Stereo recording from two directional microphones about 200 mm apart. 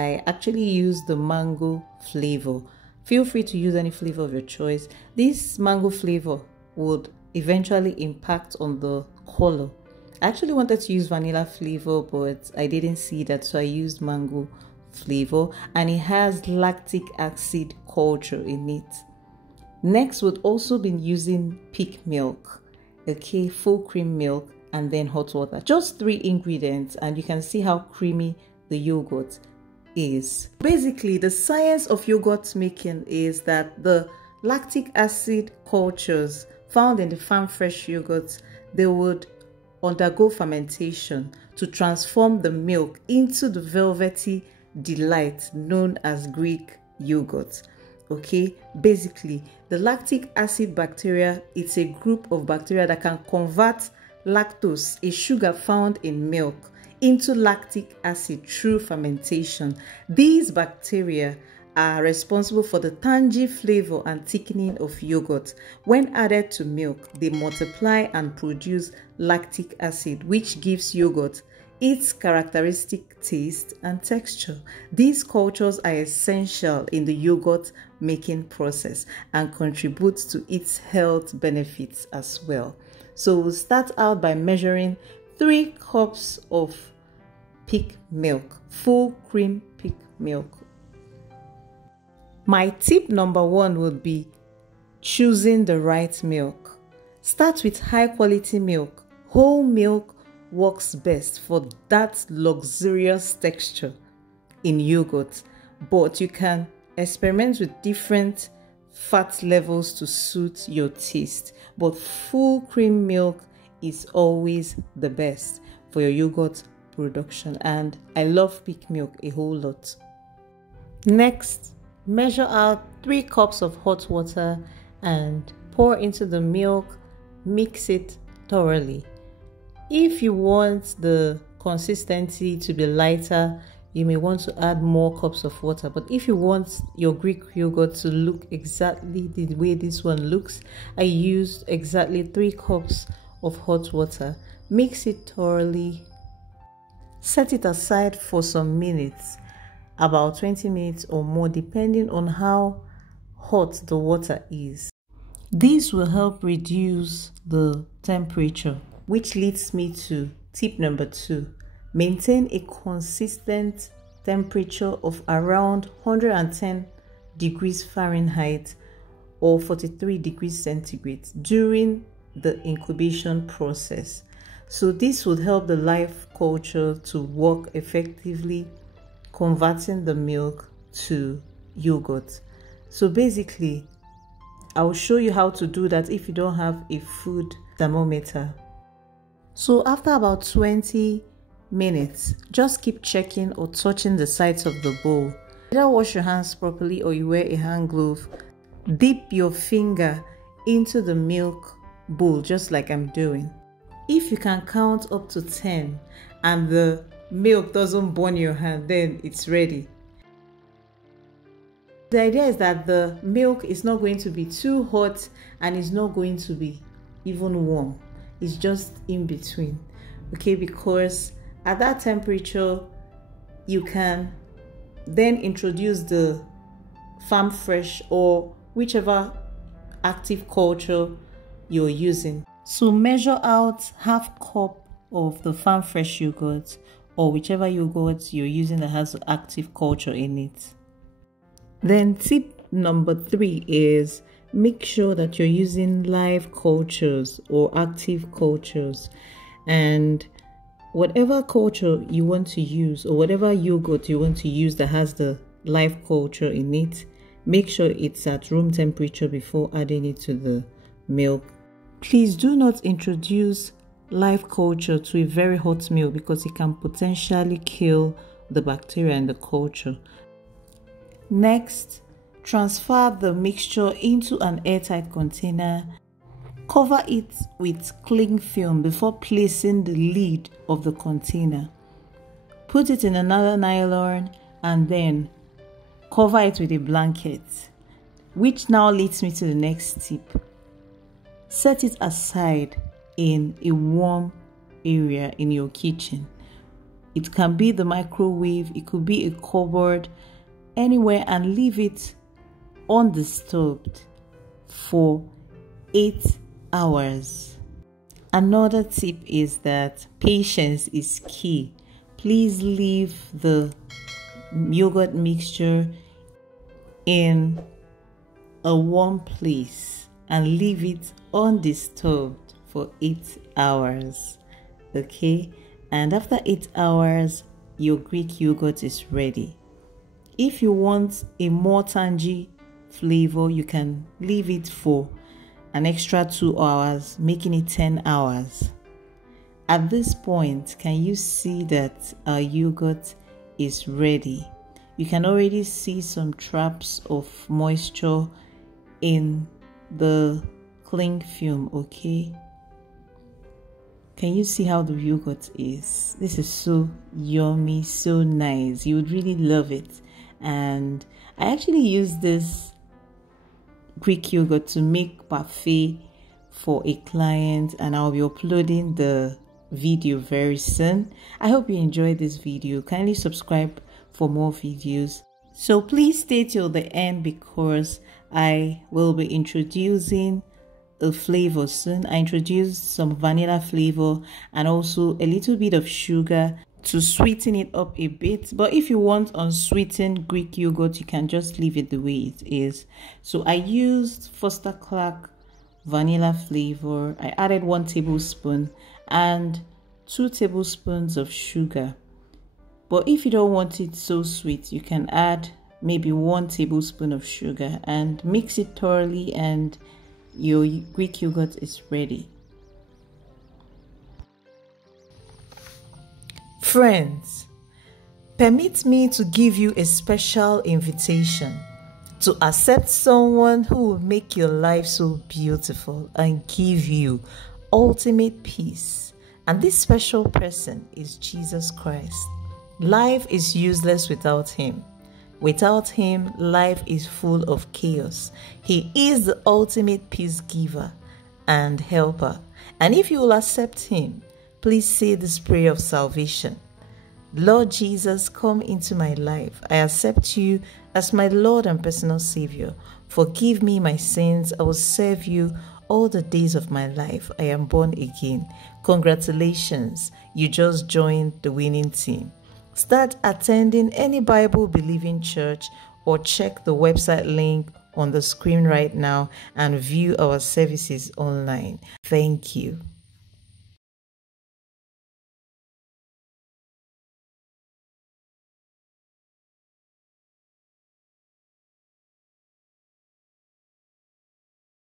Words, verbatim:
I actually use the mango flavor. Feel free to use any flavor of your choice. This mango flavor would eventually impact on the color. I actually wanted to use vanilla flavor, but I didn't see that, so I used mango flavor, and it has lactic acid culture in it. Next, we've also been using peak milk, okay, full cream milk, and then hot water. Just three ingredients, and you can see how creamy the yogurt is. Basically, the science of yogurt making is that the lactic acid cultures found in the farm fresh yogurts, they would undergo fermentation to transform the milk into the velvety delight known as Greek yogurt. Okay, basically the lactic acid bacteria, it's a group of bacteria that can convert lactose, a sugar found in milk, into lactic acid through fermentation. These bacteria are responsible for the tangy flavor and thickening of yogurt. When added to milk, they multiply and produce lactic acid, which gives yogurt its characteristic taste and texture. These cultures are essential in the yogurt making process and contribute to its health benefits as well. So we'll start out by measuring three cups of peak milk, full cream peak milk. My tip number one would be choosing the right milk. Start with high quality milk. Whole milk works best for that luxurious texture in yogurt, but you can experiment with different fat levels to suit your taste. But full cream milk is always the best for your yogurt production, and I love peak milk a whole lot. Next, measure out three cups of hot water and pour into the milk. Mix it thoroughly. If you want the consistency to be lighter, you may want to add more cups of water. But if you want your Greek yogurt to look exactly the way this one looks, I used exactly three cups of hot water. Mix it thoroughly. Set it aside for some minutes, about twenty minutes or more, depending on how hot the water is. This will help reduce the temperature, which leads me to tip number two. Maintain a consistent temperature of around one hundred ten degrees Fahrenheit or forty-three degrees centigrade during the incubation process. So this would help the live culture to work effectively, converting the milk to yogurt. So basically, I'll show you how to do that if you don't have a food thermometer. So after about twenty minutes, just keep checking or touching the sides of the bowl. Either wash your hands properly or you wear a hand glove. Dip your finger into the milk bowl just like I'm doing. If you can count up to ten and the milk doesn't burn your hand, then it's ready. The idea is that the milk is not going to be too hot and it's not going to be even warm. It's just in between, okay? Because at that temperature, you can then introduce the farm fresh or whichever active culture you're using. So measure out half cup of the farm fresh yogurt or whichever yogurt you're using that has active culture in it. Then tip number three is make sure that you're using live cultures or active cultures, and whatever culture you want to use or whatever yogurt you want to use that has the live culture in it, make sure it's at room temperature before adding it to the milk Please do not introduce live culture to a very hot meal because it can potentially kill the bacteria in the culture. Next, transfer the mixture into an airtight container. Cover it with cling film before placing the lid of the container. Put it in another nylon and then cover it with a blanket, which now leads me to the next tip. Set it aside in a warm area in your kitchen. It can be the microwave, it could be a cupboard, anywhere, and leave it undisturbed for eight hours. Another tip is that patience is key. Please leave the yogurt mixture in a warm place and leave it undisturbed for eight hours. Okay, and after eight hours your Greek yogurt is ready. If you want a more tangy flavor, you can leave it for an extra two hours, making it ten hours. At this point, can you see that our yogurt is ready? You can already see some traps of moisture in the cling film, okay? Can you see how the yogurt is? This is so yummy, so nice. You would really love it. And I actually use this Greek yogurt to make parfait for a client, and I'll be uploading the video very soon. I hope you enjoyed this video. Kindly subscribe for more videos. So please stay till the end because I will be introducing a flavor soon. I introduced some vanilla flavor and also a little bit of sugar to sweeten it up a bit. But if you want unsweetened Greek yogurt, you can just leave it the way it is. So I used Foster Clark vanilla flavor. I added one tablespoon and two tablespoons of sugar. But if you don't want it so sweet, you can add maybe one tablespoon of sugar and mix it thoroughly, and your Greek yogurt is ready. Friends, permit me to give you a special invitation to accept someone who will make your life so beautiful and give you ultimate peace. And this special person is Jesus Christ. Life is useless without him. Without him, life is full of chaos. He is the ultimate peace giver and helper. And if you will accept him, please say this prayer of salvation. Lord Jesus, come into my life. I accept you as my Lord and personal Savior. Forgive me my sins. I will serve you all the days of my life. I am born again. Congratulations, you just joined the winning team. Start attending any Bible-believing church or check the website link on the screen right now and view our services online. Thank you.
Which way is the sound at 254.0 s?
30° right (ahead or behind).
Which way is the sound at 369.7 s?
25° right (ahead or behind).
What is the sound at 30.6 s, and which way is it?
Speech, 50° right (ahead or behind).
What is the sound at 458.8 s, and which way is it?
A woman's voice, 50° right (ahead or behind).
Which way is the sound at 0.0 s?
40° right (ahead or behind).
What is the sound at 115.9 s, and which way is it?
Speech, 35° right (ahead or behind).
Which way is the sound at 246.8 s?
35° right (ahead or behind).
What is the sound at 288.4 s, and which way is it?
Speech, 25° right (ahead or behind).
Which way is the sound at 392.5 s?
35° right (ahead or behind).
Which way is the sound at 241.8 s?
40° right (ahead or behind).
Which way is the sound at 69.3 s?
45° right (ahead or behind).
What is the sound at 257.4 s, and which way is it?
Speech, 30° right (ahead or behind).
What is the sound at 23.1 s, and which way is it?
Speech, 35° right (ahead or behind).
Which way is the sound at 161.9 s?
35° right (ahead or behind).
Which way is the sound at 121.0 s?
45° right (ahead or behind).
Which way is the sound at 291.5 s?
30° right (ahead or behind).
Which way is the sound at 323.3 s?
40° right (ahead or behind).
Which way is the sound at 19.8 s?
30° right (ahead or behind).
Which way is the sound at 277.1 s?
40° right (ahead or behind).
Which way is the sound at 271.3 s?
40° right (ahead or behind).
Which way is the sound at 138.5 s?
40° right (ahead or behind).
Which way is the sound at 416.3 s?
60° right (ahead or behind).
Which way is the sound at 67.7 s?
45° right (ahead or behind).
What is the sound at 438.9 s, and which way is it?
A woman's voice, 65° right (ahead or behind).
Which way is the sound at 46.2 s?
45° right (ahead or behind).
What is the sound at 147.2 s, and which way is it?
Speech, 45° right (ahead or behind).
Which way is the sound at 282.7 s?
35° right (ahead or behind).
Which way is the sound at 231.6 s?
35° right (ahead or behind).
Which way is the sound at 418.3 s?
60° right (ahead or behind).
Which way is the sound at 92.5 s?
40° right (ahead or behind).